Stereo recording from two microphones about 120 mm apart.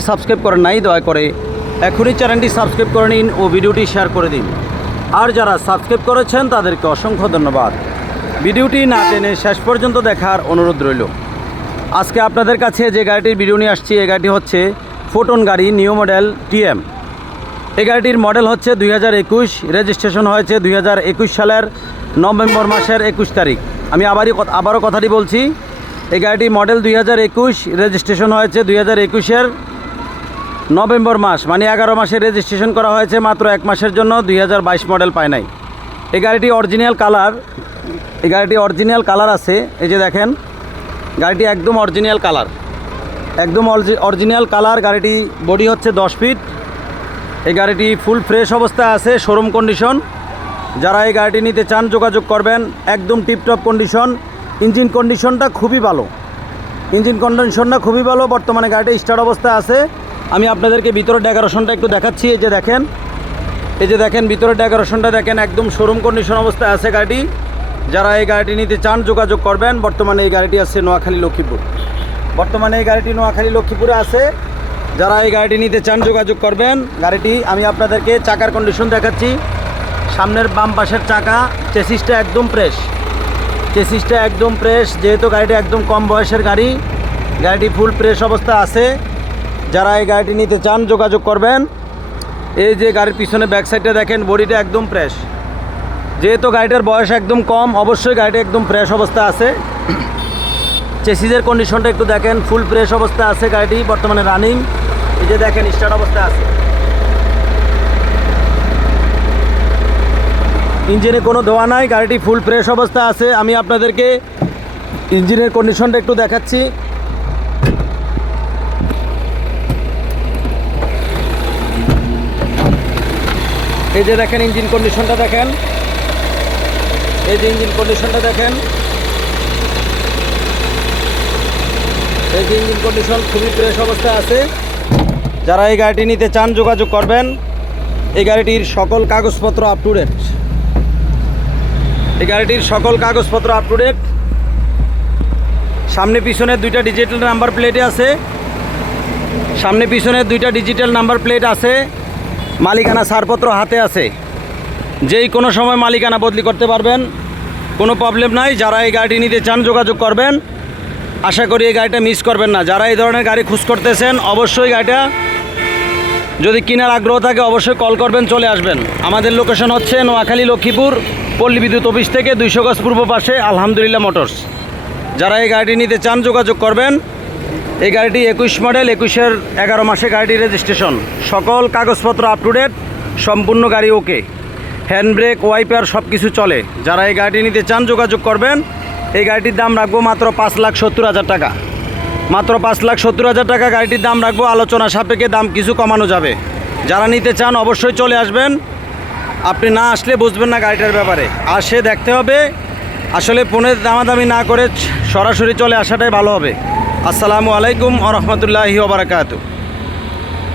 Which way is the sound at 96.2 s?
10° left (ahead or behind).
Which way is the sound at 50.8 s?
20° left (ahead or behind).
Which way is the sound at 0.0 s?
10° left (ahead or behind).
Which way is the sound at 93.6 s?
10° left (ahead or behind).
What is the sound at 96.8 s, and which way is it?
Speech, 10° right (ahead or behind).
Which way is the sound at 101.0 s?
Centre (ahead or behind).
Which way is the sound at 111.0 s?
40° left (ahead or behind).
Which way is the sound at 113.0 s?
40° left (ahead or behind).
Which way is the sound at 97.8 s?
10° left (ahead or behind).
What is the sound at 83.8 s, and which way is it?
Speech, 10° left (ahead or behind).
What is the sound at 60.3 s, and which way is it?
Speech, 50° left (ahead or behind).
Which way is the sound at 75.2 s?
60° left (ahead or behind).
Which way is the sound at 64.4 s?
15° left (ahead or behind).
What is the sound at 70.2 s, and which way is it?
Speech, 40° left (ahead or behind).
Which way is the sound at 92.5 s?
15° left (ahead or behind).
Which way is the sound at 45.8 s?
15° left (ahead or behind).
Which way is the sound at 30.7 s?
15° left (ahead or behind).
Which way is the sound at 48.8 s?
Centre (ahead or behind).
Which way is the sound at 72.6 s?
25° left (ahead or behind).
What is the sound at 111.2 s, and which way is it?
Speech, 20° left (ahead or behind).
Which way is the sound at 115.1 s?
40° left (ahead or behind).